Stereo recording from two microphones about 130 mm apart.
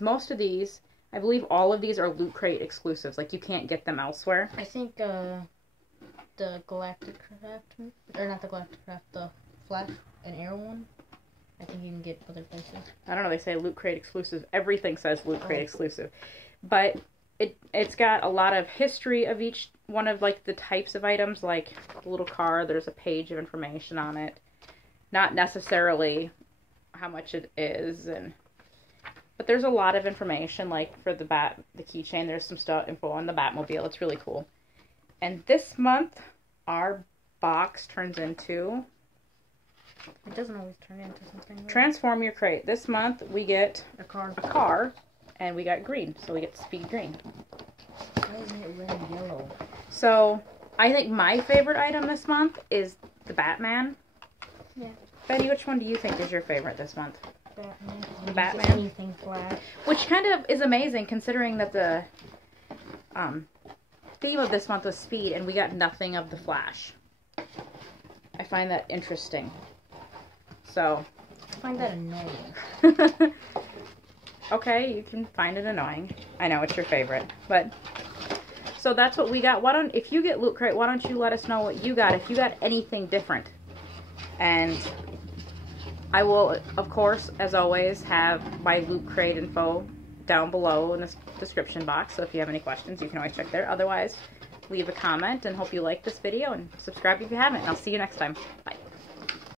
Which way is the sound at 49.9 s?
20° left (ahead or behind).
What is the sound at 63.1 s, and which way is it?
A woman's voice, 20° left (ahead or behind).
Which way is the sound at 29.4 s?
10° left (ahead or behind).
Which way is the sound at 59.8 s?
15° left (ahead or behind).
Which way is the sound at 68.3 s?
30° left (ahead or behind).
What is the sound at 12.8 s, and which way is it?
Speech, 25° left (ahead or behind).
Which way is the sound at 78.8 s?
20° left (ahead or behind).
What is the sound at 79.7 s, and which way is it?
Speech, 20° left (ahead or behind).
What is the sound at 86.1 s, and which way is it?
Speech, 20° left (ahead or behind).